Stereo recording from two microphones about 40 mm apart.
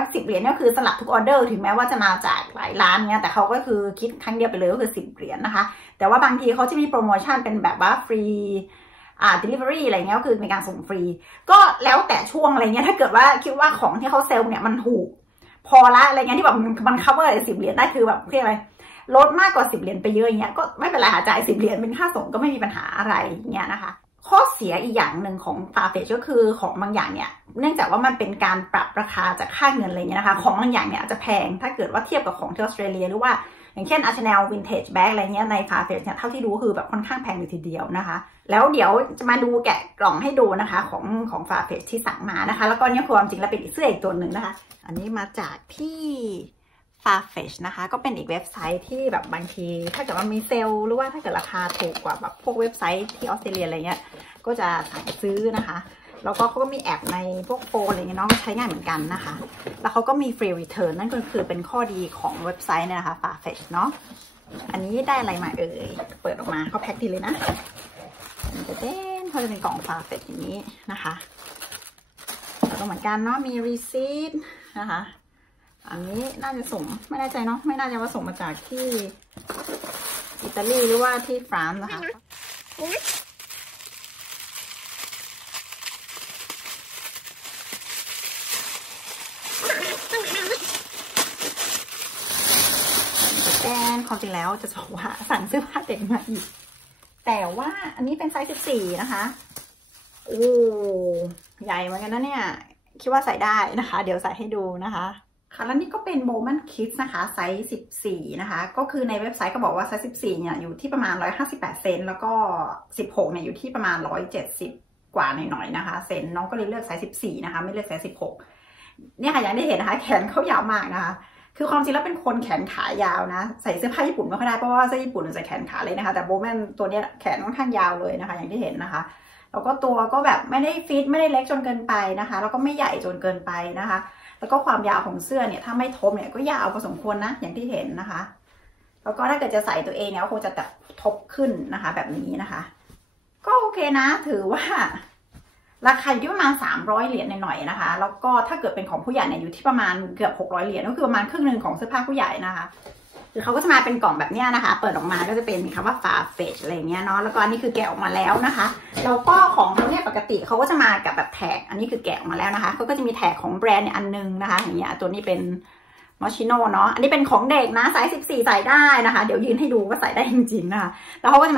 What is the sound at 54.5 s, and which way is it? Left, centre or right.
Speech, right.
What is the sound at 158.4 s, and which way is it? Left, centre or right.
A woman's voice, right.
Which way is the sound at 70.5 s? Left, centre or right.
Centre.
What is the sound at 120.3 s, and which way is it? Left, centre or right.
A woman's voice, centre.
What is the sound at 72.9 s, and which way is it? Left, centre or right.
Speech, right.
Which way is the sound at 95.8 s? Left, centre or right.
Right.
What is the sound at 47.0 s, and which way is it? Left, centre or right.
A woman's voice, centre.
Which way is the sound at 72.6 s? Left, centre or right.
Right.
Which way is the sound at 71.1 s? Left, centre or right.
Right.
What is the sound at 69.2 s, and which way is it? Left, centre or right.
A child's voice, right.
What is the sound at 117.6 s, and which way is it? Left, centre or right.
Speech, right.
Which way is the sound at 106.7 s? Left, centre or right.
Right.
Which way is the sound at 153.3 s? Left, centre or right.
Right.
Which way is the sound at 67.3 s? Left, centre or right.
Right.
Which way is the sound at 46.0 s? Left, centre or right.
Centre.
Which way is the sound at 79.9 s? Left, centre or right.
Right.